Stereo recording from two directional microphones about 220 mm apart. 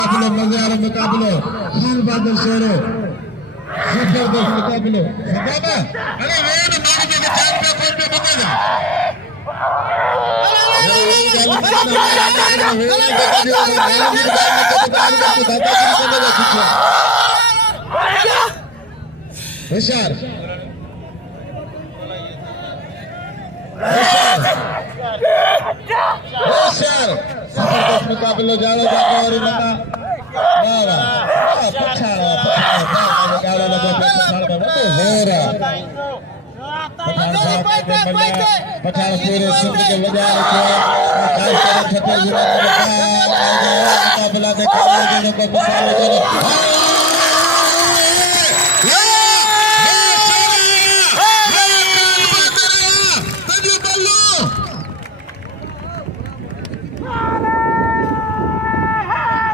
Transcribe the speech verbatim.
मुकाबले मजे वाले मुकाबले खान बहादुर शेरों जबरदस्त मुकाबले सदाबा अरे ये ना मार के चार पे फोन पे बता जा होशियार होशियार जबरदस्त मुकाबले जालो जाके और इनका वाह वाह पछा पछा गाड़ा लगा पछाड़ पे तो होरा पछाड़ पूरे सिंध के बजा रखे चार तरफ छठे जिला मुकाबला देखा दोनों को पछाड़ चलो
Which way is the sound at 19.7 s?
45° left (ahead or behind).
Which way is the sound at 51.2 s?
5° left (ahead or behind).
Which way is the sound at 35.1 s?
50° left (ahead or behind).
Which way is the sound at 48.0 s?
35° left (ahead or behind).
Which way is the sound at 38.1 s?
50° right (ahead or behind).